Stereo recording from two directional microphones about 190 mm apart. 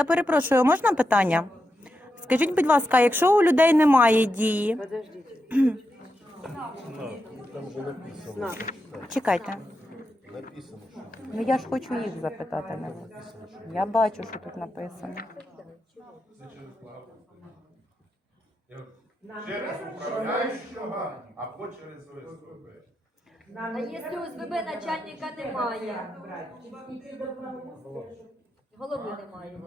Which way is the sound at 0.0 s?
10° right (ahead or behind).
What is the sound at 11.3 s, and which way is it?
A woman's voice, centre (ahead or behind).